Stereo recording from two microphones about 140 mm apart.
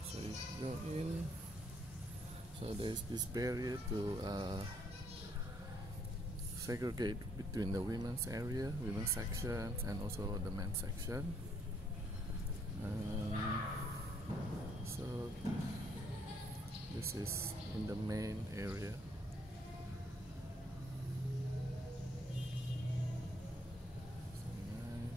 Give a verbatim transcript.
So if you go in, so there's this barrier to uh, segregate between the women's area, women's section, and also the men's section. Um, so this is in the main area.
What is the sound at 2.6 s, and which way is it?
Speech, 35° right (ahead or behind).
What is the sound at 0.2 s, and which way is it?
Children playing, 45° right (ahead or behind).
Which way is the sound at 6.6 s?
25° right (ahead or behind).